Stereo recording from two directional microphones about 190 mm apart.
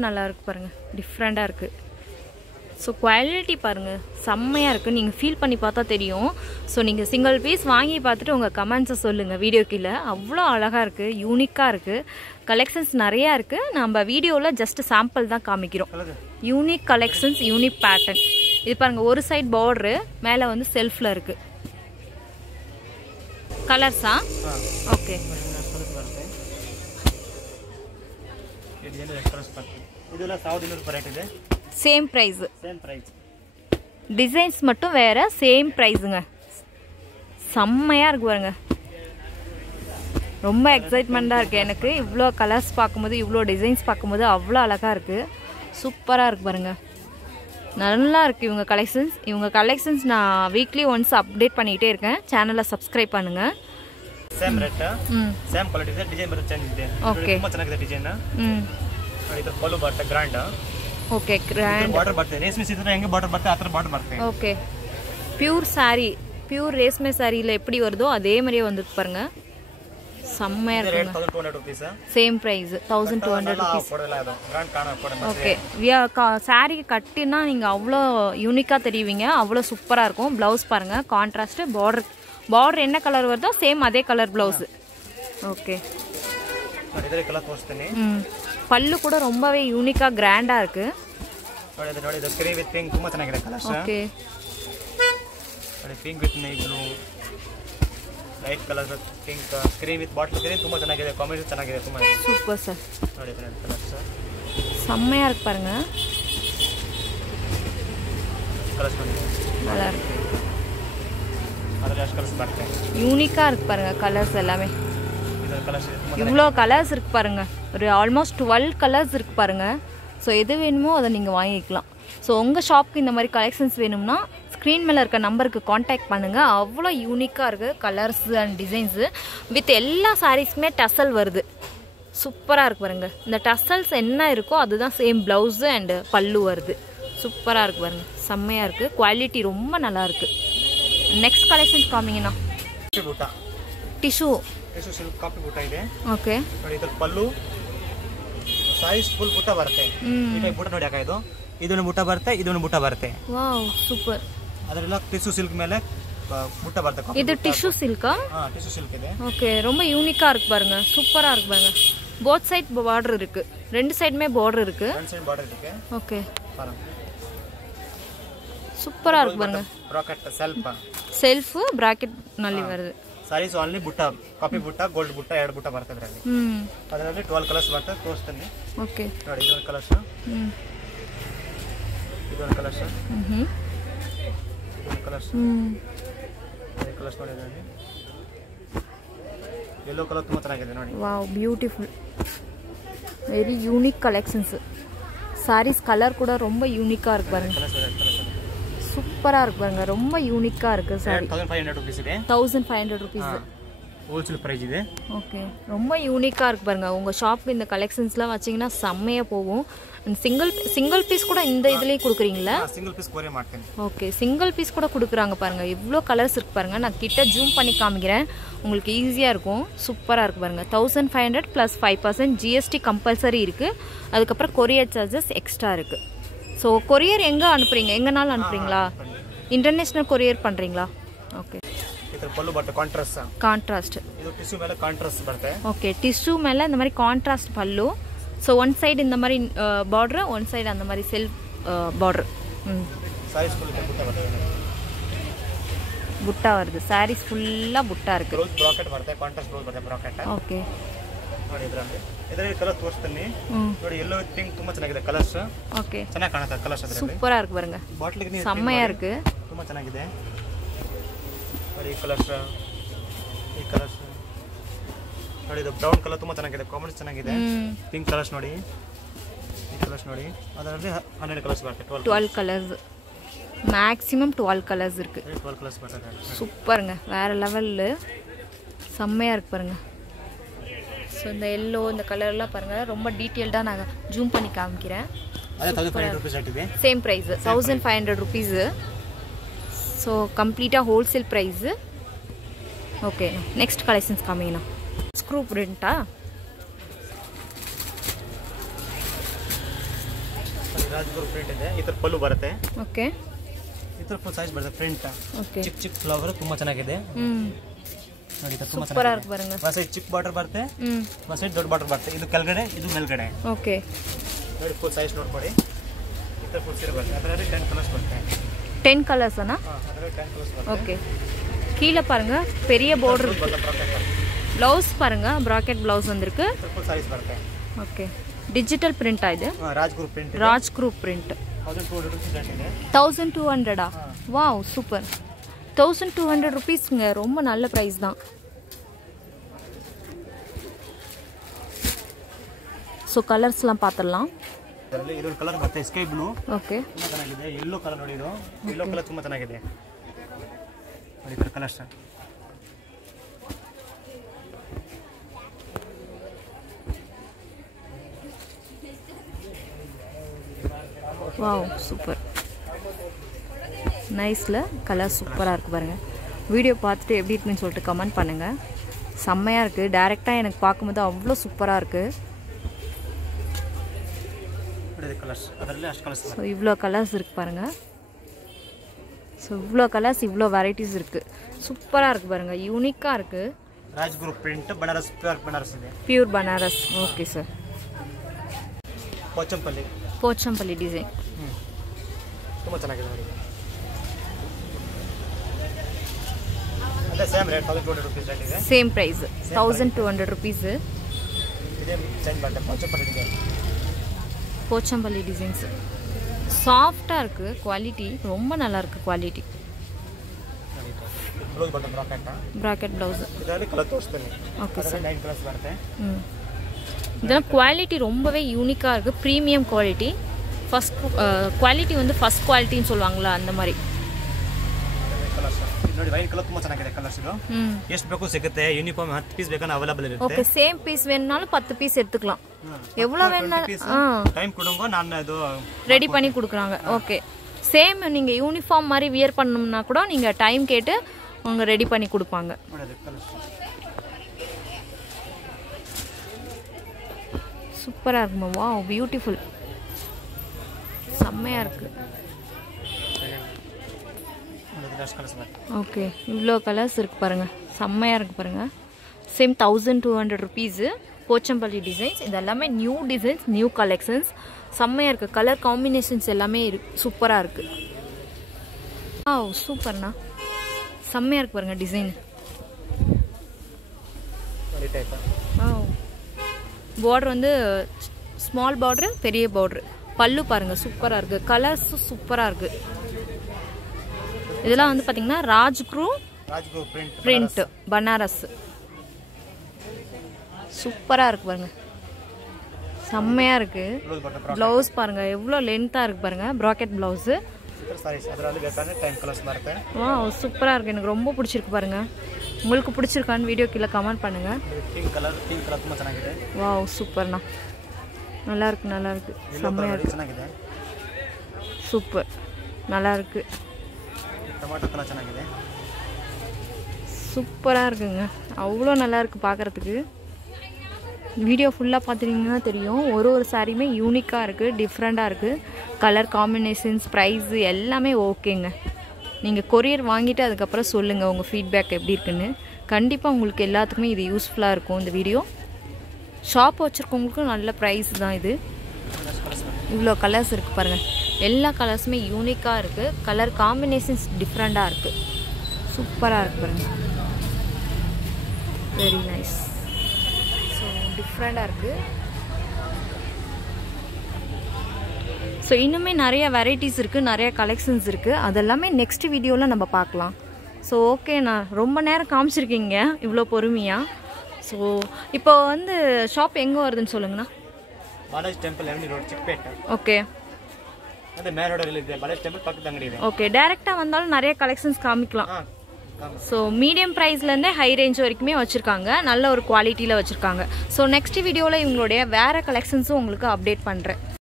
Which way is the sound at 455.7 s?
5° left (ahead or behind).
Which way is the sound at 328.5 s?
5° right (ahead or behind).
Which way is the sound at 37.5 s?
5° left (ahead or behind).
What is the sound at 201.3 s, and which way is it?
Speech, centre (ahead or behind).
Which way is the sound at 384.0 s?
5° right (ahead or behind).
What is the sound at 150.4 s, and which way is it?
Speech, 15° right (ahead or behind).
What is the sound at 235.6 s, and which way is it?
Speech, 5° right (ahead or behind).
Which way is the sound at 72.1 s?
5° left (ahead or behind).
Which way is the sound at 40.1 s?
15° left (ahead or behind).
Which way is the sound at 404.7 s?
5° right (ahead or behind).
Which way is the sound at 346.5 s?
20° left (ahead or behind).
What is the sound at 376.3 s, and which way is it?
Speech, 5° left (ahead or behind).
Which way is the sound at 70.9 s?
15° right (ahead or behind).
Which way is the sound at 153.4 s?
10° left (ahead or behind).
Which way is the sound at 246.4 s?
5° right (ahead or behind).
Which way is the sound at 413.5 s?
25° right (ahead or behind).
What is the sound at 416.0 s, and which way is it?
A woman's voice, 10° left (ahead or behind).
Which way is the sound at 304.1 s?
20° right (ahead or behind).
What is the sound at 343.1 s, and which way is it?
A woman's voice, 25° left (ahead or behind).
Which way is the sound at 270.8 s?
10° right (ahead or behind).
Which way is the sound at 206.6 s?
5° right (ahead or behind).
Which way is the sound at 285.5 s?
25° left (ahead or behind).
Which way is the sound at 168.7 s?
Centre (ahead or behind).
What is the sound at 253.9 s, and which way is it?
Speech, 10° right (ahead or behind).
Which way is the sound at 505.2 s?
20° right (ahead or behind).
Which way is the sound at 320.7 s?
10° right (ahead or behind).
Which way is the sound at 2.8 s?
5° right (ahead or behind).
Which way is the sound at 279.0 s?
5° left (ahead or behind).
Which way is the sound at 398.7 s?
5° right (ahead or behind).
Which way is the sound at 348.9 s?
Centre (ahead or behind).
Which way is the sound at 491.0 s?
Centre (ahead or behind).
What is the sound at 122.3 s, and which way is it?
A woman's voice, 5° left (ahead or behind).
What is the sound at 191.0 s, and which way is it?
Speech, 10° left (ahead or behind).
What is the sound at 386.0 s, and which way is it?
Speech, 5° left (ahead or behind).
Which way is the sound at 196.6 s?
35° left (ahead or behind).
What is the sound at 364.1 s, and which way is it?
Speech, 10° left (ahead or behind).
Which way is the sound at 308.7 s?
10° left (ahead or behind).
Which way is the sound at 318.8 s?
10° right (ahead or behind).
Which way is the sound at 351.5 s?
10° right (ahead or behind).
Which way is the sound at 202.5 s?
25° left (ahead or behind).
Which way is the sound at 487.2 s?
5° left (ahead or behind).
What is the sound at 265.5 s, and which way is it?
Speech, 5° right (ahead or behind).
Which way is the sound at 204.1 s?
10° right (ahead or behind).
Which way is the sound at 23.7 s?
5° left (ahead or behind).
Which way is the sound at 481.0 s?
25° left (ahead or behind).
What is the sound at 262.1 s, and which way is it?
Speech, 10° right (ahead or behind).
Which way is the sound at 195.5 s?
20° left (ahead or behind).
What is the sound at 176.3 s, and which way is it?
Speech, 5° left (ahead or behind).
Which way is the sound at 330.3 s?
Centre (ahead or behind).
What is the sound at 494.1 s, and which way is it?
Speech, 15° right (ahead or behind).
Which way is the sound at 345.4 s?
20° right (ahead or behind).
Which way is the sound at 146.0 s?
5° left (ahead or behind).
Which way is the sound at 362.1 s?
10° left (ahead or behind).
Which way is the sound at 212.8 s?
15° right (ahead or behind).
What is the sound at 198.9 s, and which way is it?
Speech, 20° left (ahead or behind).